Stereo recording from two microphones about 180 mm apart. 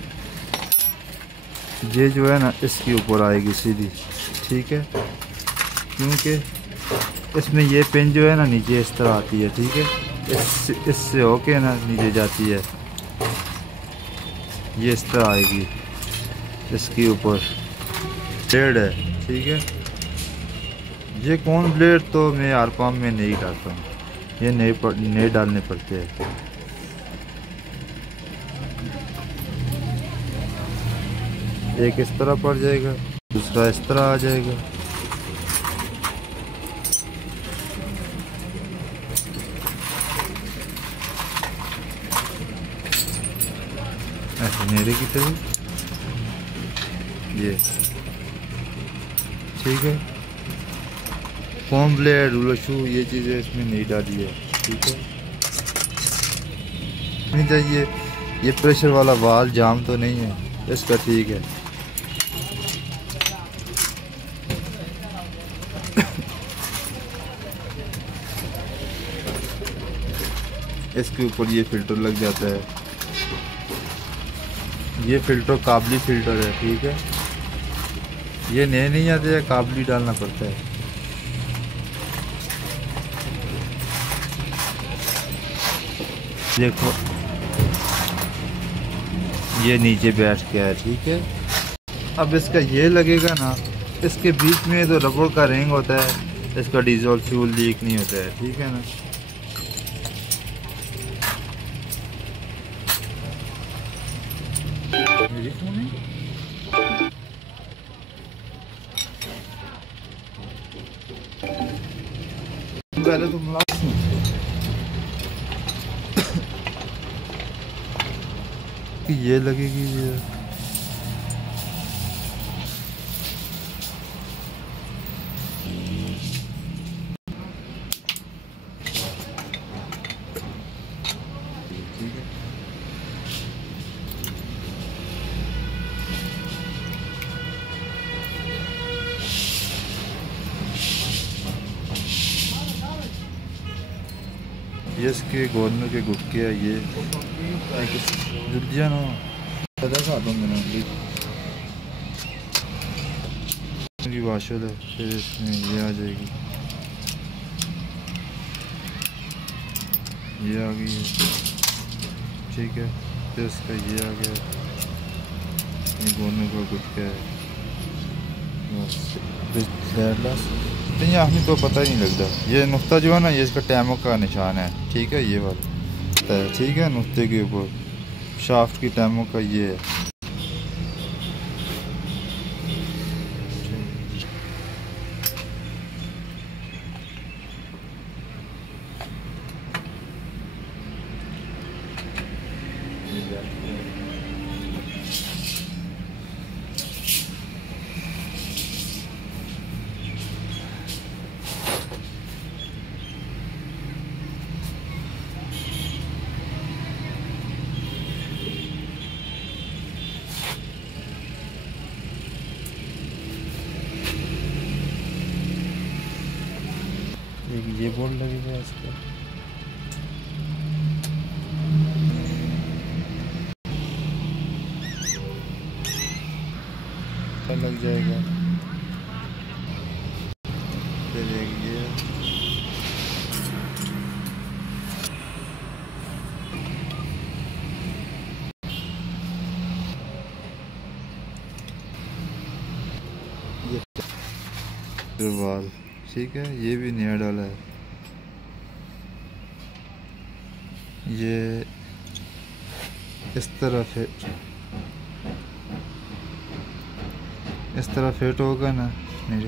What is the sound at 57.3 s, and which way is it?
Speech, 20° left (ahead or behind).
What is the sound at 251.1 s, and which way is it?
Speech, centre (ahead or behind).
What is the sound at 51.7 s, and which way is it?
Speech, centre (ahead or behind).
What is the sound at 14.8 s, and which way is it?
Speech, centre (ahead or behind).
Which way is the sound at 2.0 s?
15° right (ahead or behind).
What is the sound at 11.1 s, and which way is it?
Speech, 15° right (ahead or behind).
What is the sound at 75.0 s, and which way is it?
Speech, 10° left (ahead or behind).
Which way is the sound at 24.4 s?
15° right (ahead or behind).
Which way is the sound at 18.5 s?
Centre (ahead or behind).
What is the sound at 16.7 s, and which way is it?
Speech, 5° right (ahead or behind).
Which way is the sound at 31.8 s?
15° right (ahead or behind).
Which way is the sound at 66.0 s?
10° left (ahead or behind).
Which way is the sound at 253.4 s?
Centre (ahead or behind).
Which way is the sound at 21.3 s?
5° right (ahead or behind).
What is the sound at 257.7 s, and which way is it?
Speech, centre (ahead or behind).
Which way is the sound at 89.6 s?
5° right (ahead or behind).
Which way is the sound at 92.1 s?
15° left (ahead or behind).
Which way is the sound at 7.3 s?
10° right (ahead or behind).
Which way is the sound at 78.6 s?
5° left (ahead or behind).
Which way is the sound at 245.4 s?
5° left (ahead or behind).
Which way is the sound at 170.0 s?
20° left (ahead or behind).